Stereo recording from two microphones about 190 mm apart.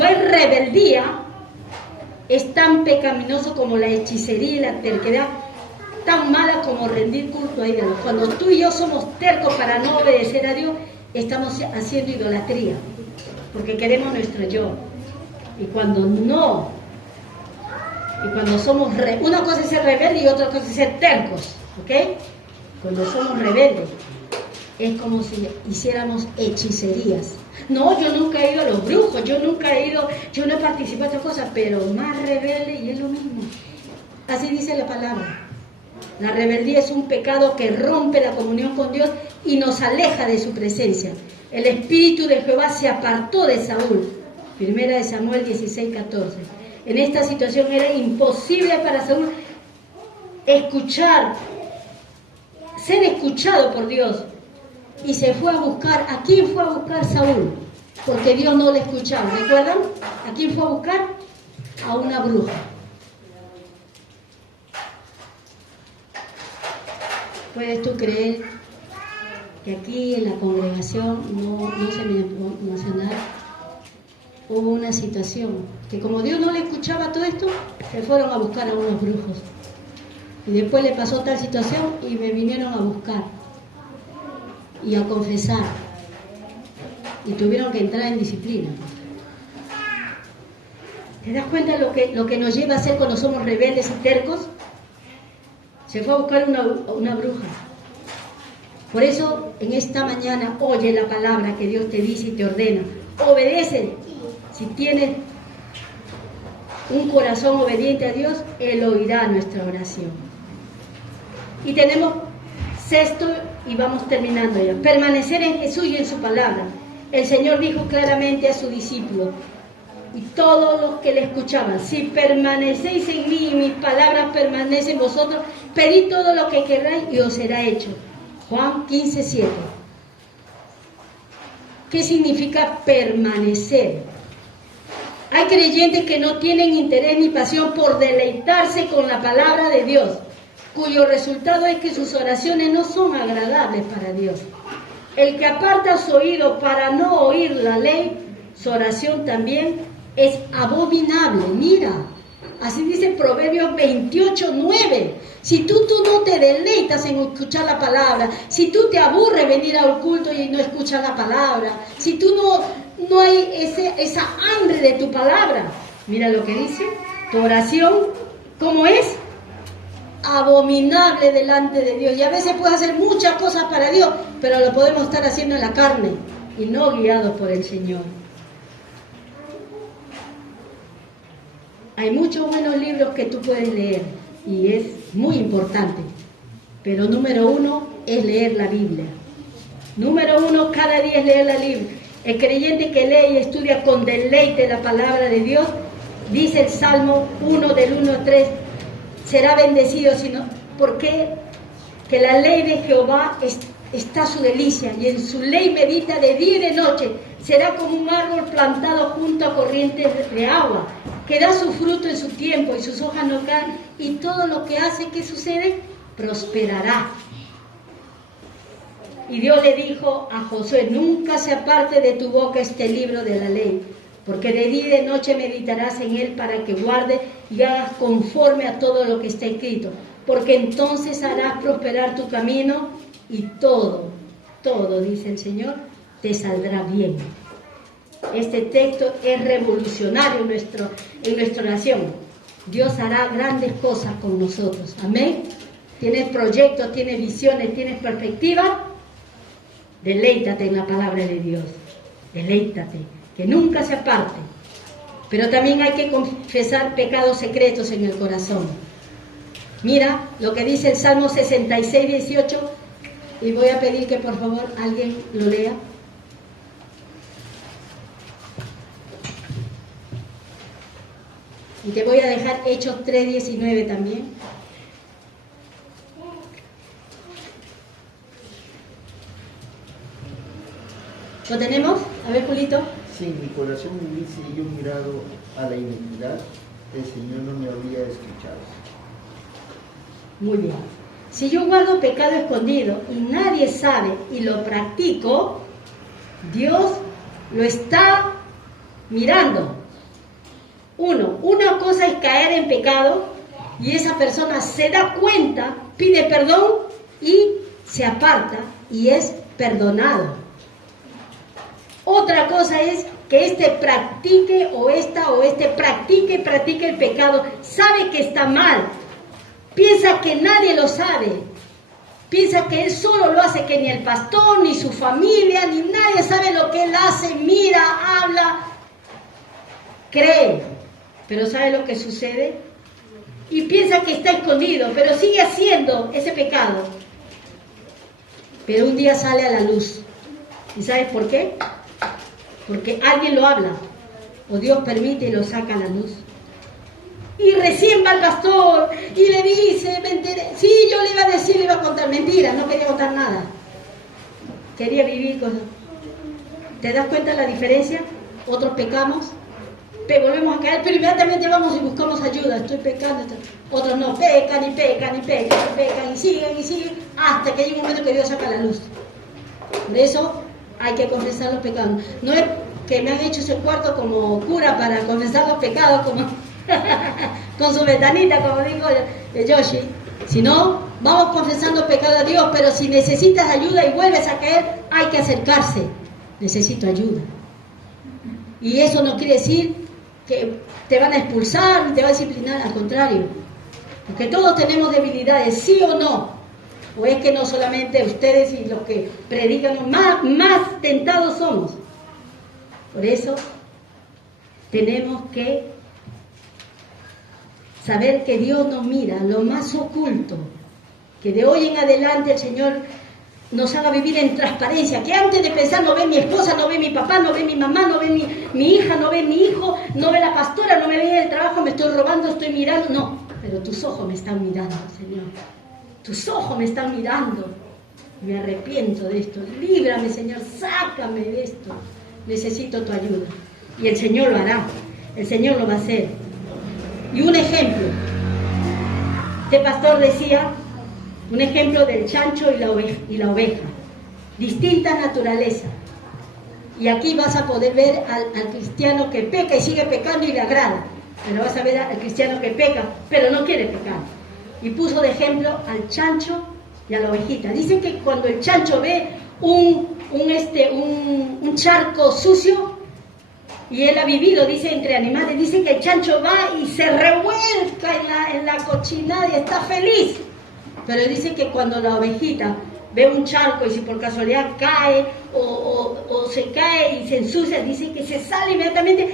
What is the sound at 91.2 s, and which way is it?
A woman's voice, 55° left (ahead or behind).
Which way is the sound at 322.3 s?
55° left (ahead or behind).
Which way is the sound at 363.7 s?
55° left (ahead or behind).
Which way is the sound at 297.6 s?
55° left (ahead or behind).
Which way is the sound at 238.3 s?
55° left (ahead or behind).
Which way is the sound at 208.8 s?
55° left (ahead or behind).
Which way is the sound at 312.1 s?
55° left (ahead or behind).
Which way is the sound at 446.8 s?
55° left (ahead or behind).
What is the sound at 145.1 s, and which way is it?
A woman's voice, 55° left (ahead or behind).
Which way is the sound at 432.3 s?
55° left (ahead or behind).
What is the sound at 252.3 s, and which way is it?
A woman's voice, 55° left (ahead or behind).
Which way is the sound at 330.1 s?
55° left (ahead or behind).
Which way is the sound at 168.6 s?
55° left (ahead or behind).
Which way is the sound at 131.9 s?
55° left (ahead or behind).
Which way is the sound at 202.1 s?
55° left (ahead or behind).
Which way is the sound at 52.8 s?
55° left (ahead or behind).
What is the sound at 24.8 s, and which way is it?
A woman's voice, 55° left (ahead or behind).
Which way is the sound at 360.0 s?
55° left (ahead or behind).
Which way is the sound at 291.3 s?
55° left (ahead or behind).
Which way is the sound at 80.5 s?
55° left (ahead or behind).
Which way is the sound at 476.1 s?
55° left (ahead or behind).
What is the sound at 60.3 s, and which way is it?
A woman's voice, 55° left (ahead or behind).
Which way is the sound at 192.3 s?
55° left (ahead or behind).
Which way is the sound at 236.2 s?
55° left (ahead or behind).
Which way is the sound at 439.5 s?
55° left (ahead or behind).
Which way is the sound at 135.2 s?
55° left (ahead or behind).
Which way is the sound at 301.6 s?
55° left (ahead or behind).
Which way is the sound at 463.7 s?
55° left (ahead or behind).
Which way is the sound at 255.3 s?
55° left (ahead or behind).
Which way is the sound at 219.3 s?
55° left (ahead or behind).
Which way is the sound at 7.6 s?
55° left (ahead or behind).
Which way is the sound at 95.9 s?
55° left (ahead or behind).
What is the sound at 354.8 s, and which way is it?
A woman's voice, 55° left (ahead or behind).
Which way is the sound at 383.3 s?
55° left (ahead or behind).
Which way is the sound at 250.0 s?
55° left (ahead or behind).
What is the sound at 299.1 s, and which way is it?
A woman's voice, 55° left (ahead or behind).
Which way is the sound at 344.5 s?
55° left (ahead or behind).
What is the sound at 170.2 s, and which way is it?
A woman's voice, 55° left (ahead or behind).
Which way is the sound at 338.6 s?
55° left (ahead or behind).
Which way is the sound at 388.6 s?
55° left (ahead or behind).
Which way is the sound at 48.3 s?
55° left (ahead or behind).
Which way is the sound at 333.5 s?
55° left (ahead or behind).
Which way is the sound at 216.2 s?
55° left (ahead or behind).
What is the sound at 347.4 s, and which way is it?
A woman's voice, 55° left (ahead or behind).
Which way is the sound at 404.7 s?
55° left (ahead or behind).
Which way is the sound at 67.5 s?
55° left (ahead or behind).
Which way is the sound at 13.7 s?
55° left (ahead or behind).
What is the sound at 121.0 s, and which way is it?
A woman's voice, 55° left (ahead or behind).